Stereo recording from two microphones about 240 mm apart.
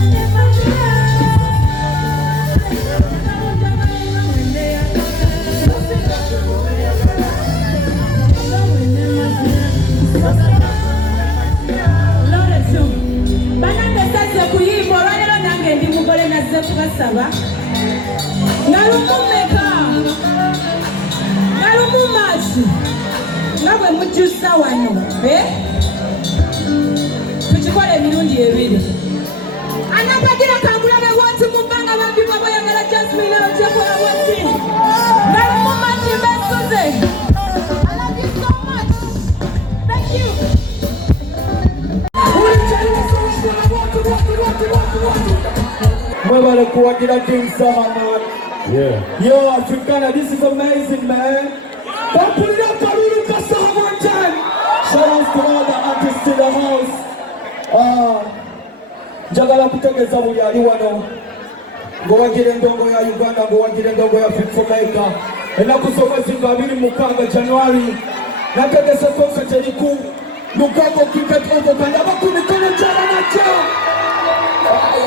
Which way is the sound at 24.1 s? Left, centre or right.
Left.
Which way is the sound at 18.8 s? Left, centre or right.
Left.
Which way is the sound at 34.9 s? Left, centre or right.
Centre.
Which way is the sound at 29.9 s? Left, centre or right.
Left.